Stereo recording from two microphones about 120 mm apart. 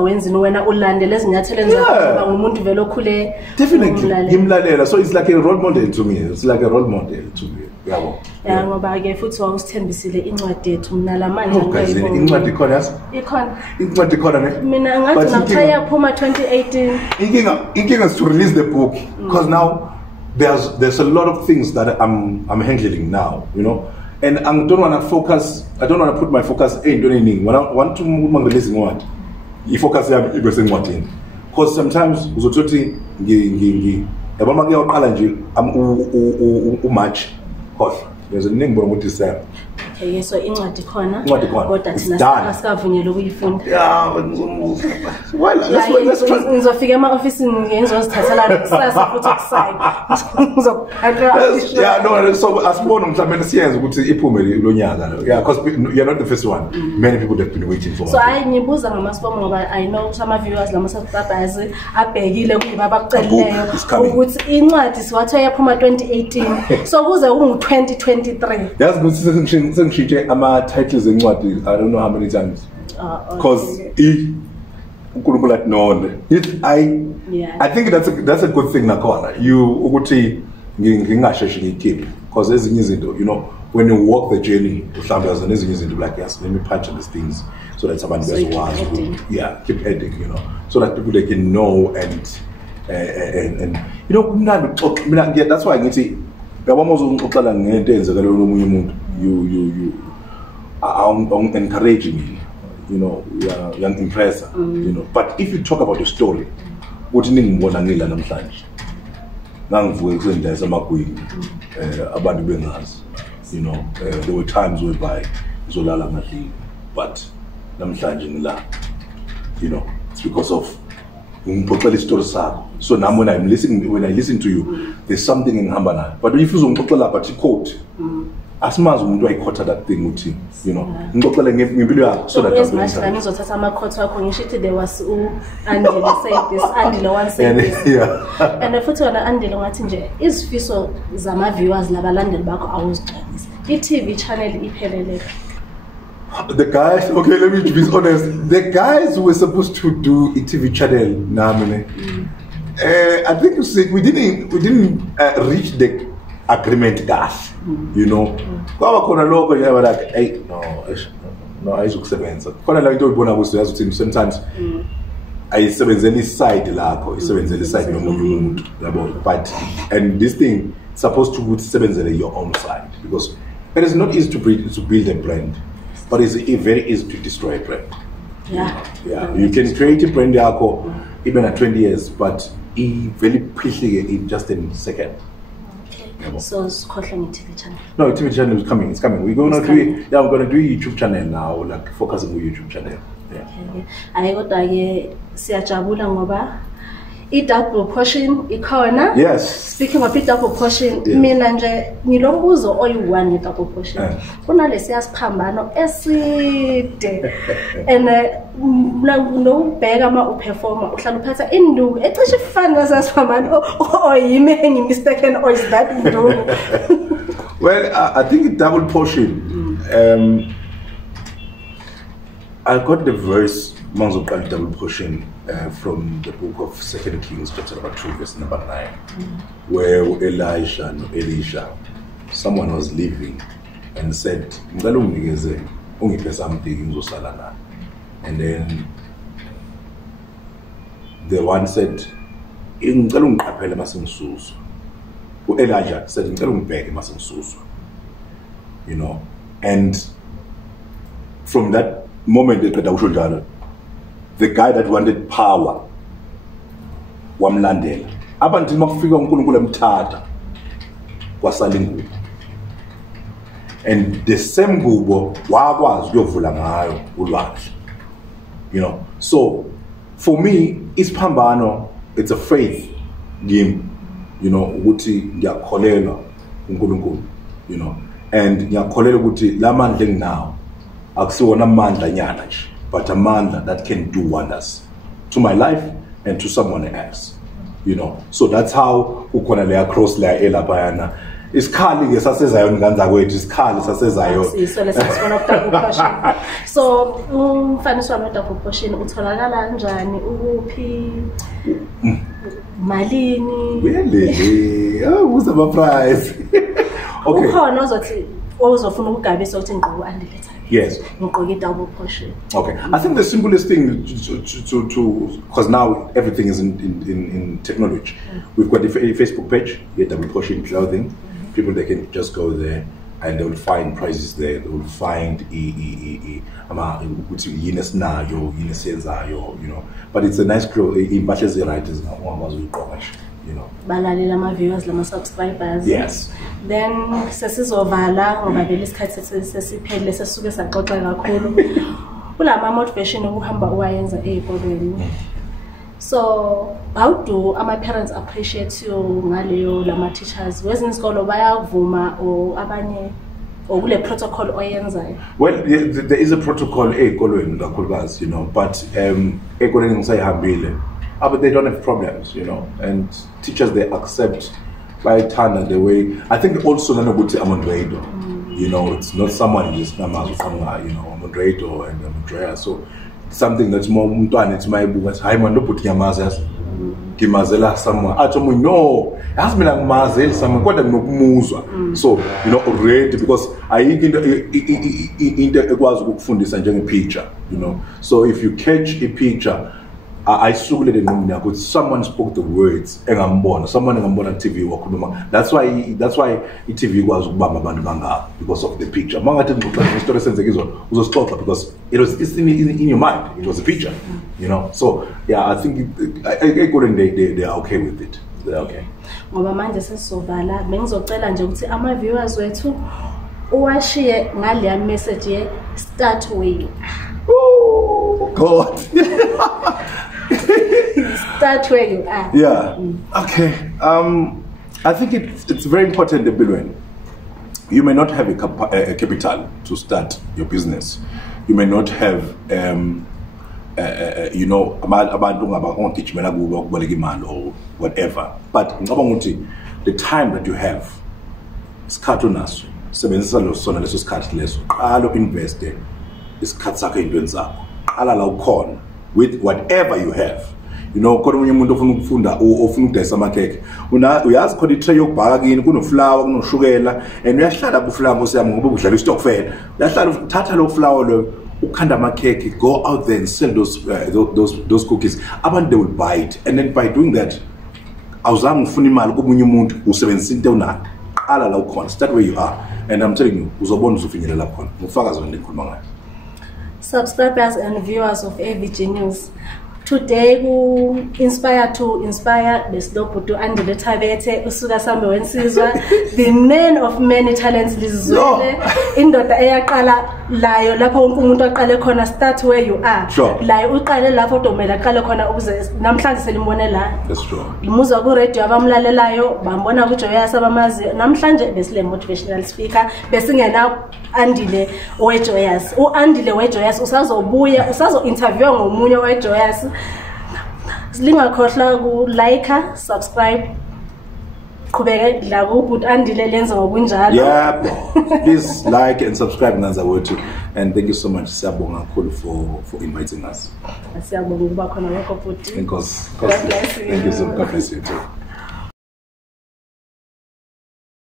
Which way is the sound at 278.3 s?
20° left (ahead or behind).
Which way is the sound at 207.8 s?
20° right (ahead or behind).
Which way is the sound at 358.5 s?
20° left (ahead or behind).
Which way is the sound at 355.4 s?
20° left (ahead or behind).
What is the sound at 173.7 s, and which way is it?
A man's voice, 20° left (ahead or behind).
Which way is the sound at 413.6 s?
15° right (ahead or behind).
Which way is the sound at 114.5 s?
20° left (ahead or behind).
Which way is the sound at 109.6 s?
20° left (ahead or behind).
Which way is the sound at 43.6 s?
20° left (ahead or behind).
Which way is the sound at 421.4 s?
20° right (ahead or behind).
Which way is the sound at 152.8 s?
25° left (ahead or behind).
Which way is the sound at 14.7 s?
15° right (ahead or behind).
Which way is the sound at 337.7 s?
15° right (ahead or behind).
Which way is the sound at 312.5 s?
25° left (ahead or behind).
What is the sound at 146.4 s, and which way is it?
A man's voice, 20° left (ahead or behind).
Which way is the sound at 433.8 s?
25° left (ahead or behind).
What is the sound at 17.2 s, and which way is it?
Speech, 20° left (ahead or behind).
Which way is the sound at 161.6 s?
15° left (ahead or behind).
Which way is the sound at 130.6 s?
20° left (ahead or behind).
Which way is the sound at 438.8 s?
20° left (ahead or behind).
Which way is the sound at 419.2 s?
15° left (ahead or behind).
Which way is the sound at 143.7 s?
15° right (ahead or behind).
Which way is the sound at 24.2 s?
20° left (ahead or behind).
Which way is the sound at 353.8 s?
20° right (ahead or behind).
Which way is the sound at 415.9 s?
20° right (ahead or behind).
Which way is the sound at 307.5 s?
15° right (ahead or behind).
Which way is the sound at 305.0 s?
25° left (ahead or behind).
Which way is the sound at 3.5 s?
25° left (ahead or behind).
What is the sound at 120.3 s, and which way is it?
Speech, 20° left (ahead or behind).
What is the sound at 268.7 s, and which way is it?
A man's voice, 20° left (ahead or behind).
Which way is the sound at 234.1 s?
20° left (ahead or behind).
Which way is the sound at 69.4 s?
20° left (ahead or behind).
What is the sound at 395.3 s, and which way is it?
Speech, 25° left (ahead or behind).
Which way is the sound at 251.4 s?
20° left (ahead or behind).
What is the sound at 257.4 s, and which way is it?
A man's voice, 15° left (ahead or behind).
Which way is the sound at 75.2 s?
25° left (ahead or behind).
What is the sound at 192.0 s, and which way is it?
Speech, 15° left (ahead or behind).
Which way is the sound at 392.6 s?
20° left (ahead or behind).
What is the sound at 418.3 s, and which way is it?
A man's voice, 20° left (ahead or behind).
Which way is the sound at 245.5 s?
20° left (ahead or behind).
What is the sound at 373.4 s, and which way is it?
A man's voice, 25° left (ahead or behind).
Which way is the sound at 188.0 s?
20° left (ahead or behind).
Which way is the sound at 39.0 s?
25° left (ahead or behind).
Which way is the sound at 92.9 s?
25° left (ahead or behind).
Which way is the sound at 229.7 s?
25° left (ahead or behind).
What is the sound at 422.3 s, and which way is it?
A man's voice, 25° left (ahead or behind).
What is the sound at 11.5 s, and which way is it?
Speech, 20° left (ahead or behind).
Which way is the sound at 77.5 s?
20° left (ahead or behind).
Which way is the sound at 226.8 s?
25° left (ahead or behind).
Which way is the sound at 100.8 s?
15° left (ahead or behind).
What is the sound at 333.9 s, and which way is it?
A woman's voice, 20° right (ahead or behind).